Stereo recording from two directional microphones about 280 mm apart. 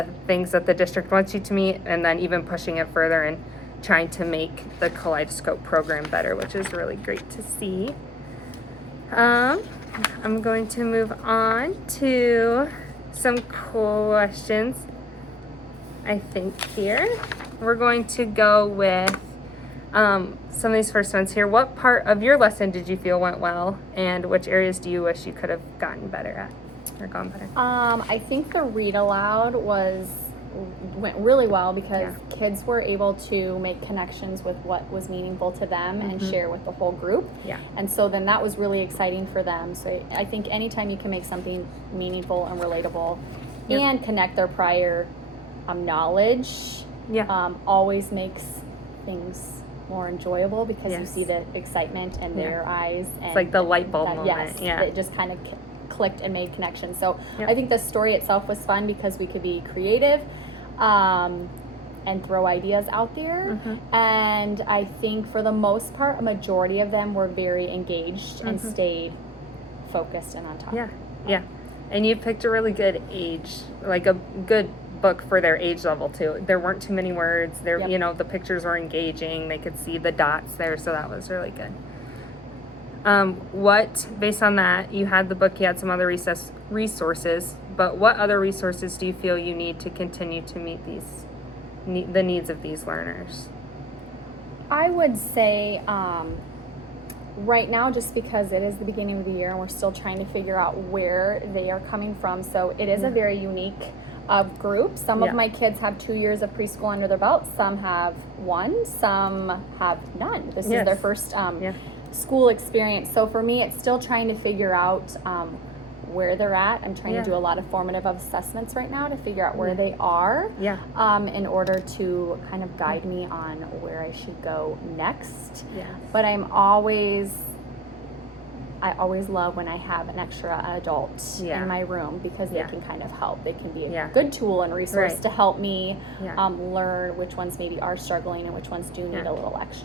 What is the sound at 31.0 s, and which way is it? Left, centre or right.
A woman's voice, centre.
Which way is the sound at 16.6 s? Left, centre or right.
Centre.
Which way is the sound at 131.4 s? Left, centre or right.
Centre.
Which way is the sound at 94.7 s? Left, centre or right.
Centre.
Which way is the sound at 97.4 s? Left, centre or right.
Centre.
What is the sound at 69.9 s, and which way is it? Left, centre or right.
A woman's voice, centre.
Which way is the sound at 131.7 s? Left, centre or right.
Centre.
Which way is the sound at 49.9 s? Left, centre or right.
Centre.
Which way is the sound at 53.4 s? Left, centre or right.
Centre.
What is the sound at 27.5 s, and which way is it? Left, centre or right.
A woman's voice, centre.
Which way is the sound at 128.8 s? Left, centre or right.
Centre.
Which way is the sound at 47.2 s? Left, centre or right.
Centre.